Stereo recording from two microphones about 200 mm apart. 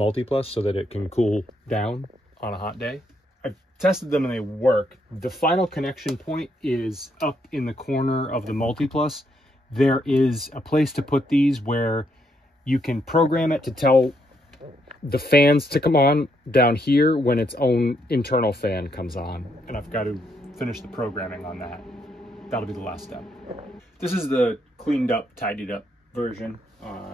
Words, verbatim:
Multi-Plus so that it can cool down on a hot day. I've tested them and they work. The final connection point is up in the corner of the Multi-Plus. There is a place to put these where you can program it to tell the fans to come on down here when its own internal fan comes on. And I've got to finish the programming on that. That'll be the last step. This is the cleaned up, tidied up version. Uh,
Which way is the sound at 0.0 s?
30° left (ahead or behind).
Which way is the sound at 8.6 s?
Centre (ahead or behind).